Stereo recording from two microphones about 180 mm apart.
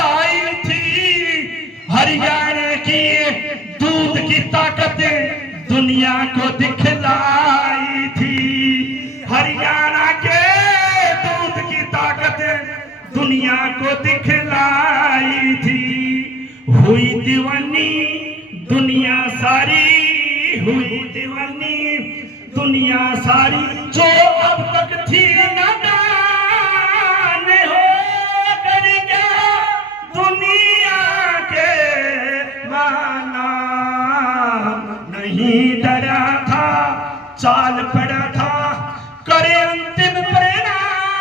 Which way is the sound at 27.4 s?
35° right (ahead or behind).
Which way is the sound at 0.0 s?
Centre (ahead or behind).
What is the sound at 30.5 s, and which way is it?
Singing, 10° right (ahead or behind).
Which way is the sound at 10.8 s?
Centre (ahead or behind).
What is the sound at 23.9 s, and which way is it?
Music, 30° right (ahead or behind).